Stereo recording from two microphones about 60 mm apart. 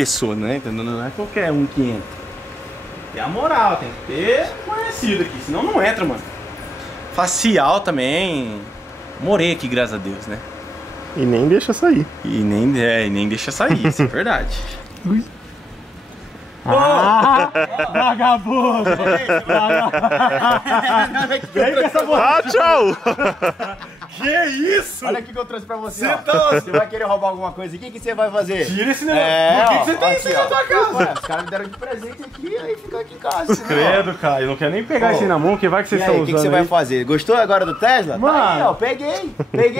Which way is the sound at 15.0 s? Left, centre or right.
Left.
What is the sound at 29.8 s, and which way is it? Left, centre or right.
Speech, right.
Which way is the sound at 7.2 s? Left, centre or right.
Centre.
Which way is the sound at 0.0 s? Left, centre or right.
Centre.